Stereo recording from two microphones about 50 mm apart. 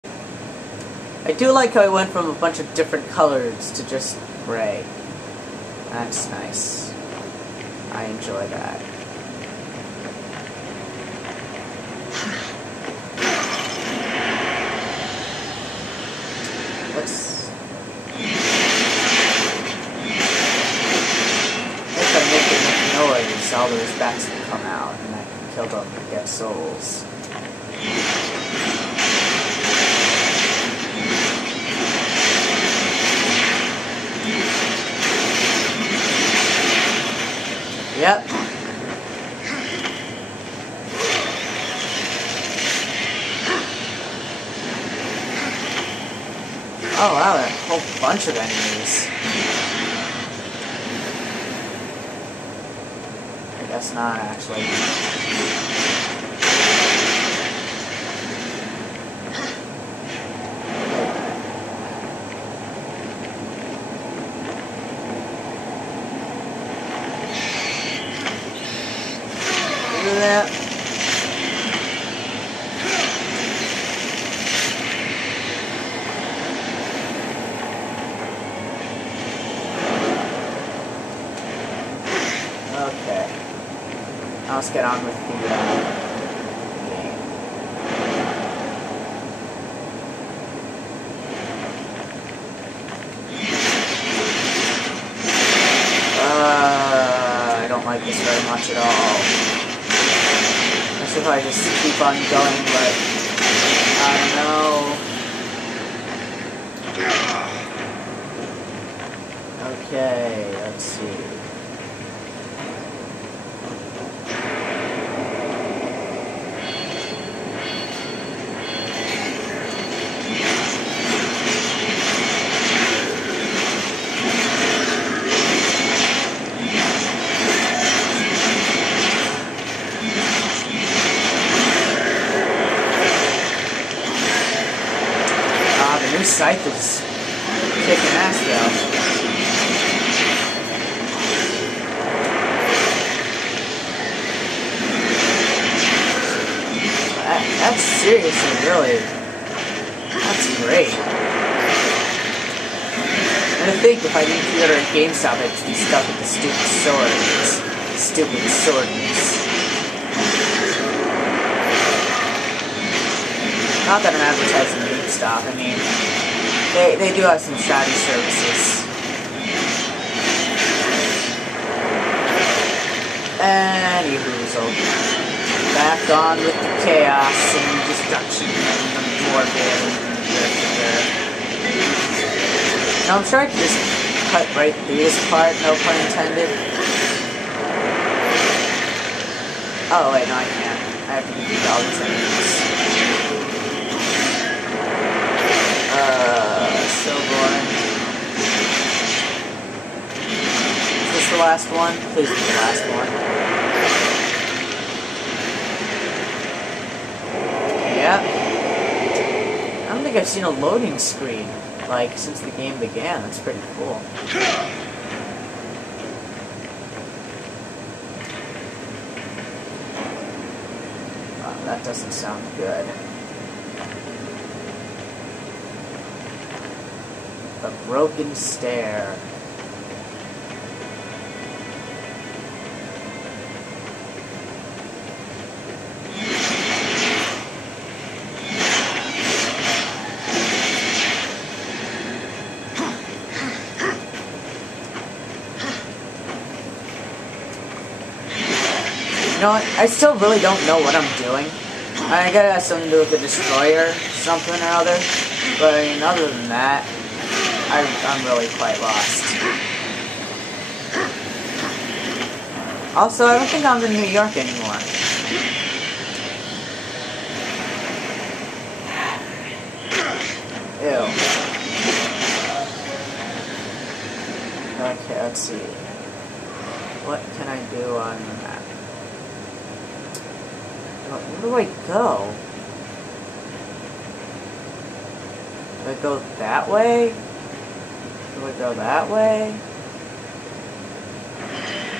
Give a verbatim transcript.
I do like how I went from a bunch of different colors to just gray. That's nice. I enjoy that. Let's... If I make enough noise, all those bats will come out, and I can kill them and get souls. Yep. Oh wow, a whole bunch of enemies. I guess not, actually. That. Okay. Now let's get on with the uh, game. Uh, I don't like this very much at all. If I just keep on going, but I don't know. Okay, let's see. Scythe is kicking ass though. That, that's seriously, really, that's great. And to think if I didn't go to a GameStop, I'd just be stuck with the stupid sword. Stupid swordness. Not that I'm advertising GameStop, I mean, they, they do have some shoddy services. Anyhoozle. Back on with the chaos and destruction and the morbid and now I'm trying to just cut right through this part, no pun intended. Oh wait, no I can't. I have to defeat all these enemies. Uh, so boring. Is this the last one? Please be the last one. Yep. I don't think I've seen a loading screen, like, since the game began. That's pretty cool. Oh, that doesn't sound good. A broken stair. You know what? I still really don't know what I'm doing. I gotta have something to do with the destroyer, something or other. But I mean, other than that, I, I'm really quite lost. Also, I don't think I'm in New York anymore. Ew. Okay, let's see. What can I do on the map? Where do I go? Do I go that way? Do I go that way?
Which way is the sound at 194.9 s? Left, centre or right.
Centre.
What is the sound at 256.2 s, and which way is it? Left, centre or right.
Speech, right.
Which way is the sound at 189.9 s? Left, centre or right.
Centre.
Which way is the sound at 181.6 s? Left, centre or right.
Centre.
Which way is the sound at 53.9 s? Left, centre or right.
Right.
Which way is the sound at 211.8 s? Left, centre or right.
Centre.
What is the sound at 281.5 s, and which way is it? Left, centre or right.
Speech, centre.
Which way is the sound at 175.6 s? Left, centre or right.
Centre.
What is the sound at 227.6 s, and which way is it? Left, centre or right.
Speech, right.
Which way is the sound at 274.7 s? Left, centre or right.
Centre.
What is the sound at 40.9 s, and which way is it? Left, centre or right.
Vehicle, centre.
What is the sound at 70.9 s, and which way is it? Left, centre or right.
Vehicle, centre.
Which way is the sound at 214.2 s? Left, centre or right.
Centre.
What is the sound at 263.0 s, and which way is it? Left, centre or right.
Speech, centre.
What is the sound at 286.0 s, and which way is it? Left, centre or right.
Speech, centre.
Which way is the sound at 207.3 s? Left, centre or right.
Centre.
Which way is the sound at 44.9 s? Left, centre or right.
Centre.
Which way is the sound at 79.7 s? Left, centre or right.
Centre.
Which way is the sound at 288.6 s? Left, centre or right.
Centre.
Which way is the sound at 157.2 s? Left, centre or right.
Centre.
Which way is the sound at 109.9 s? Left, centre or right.
Right.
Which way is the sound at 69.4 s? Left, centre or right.
Centre.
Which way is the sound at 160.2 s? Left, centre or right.
Centre.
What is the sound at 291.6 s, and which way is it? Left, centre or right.
Train, centre.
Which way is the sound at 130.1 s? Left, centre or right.
Centre.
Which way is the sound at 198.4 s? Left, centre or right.
Centre.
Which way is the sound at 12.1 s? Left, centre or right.
Centre.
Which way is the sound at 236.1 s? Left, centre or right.
Centre.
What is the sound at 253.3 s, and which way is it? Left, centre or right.
Speech, centre.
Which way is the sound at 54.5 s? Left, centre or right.
Centre.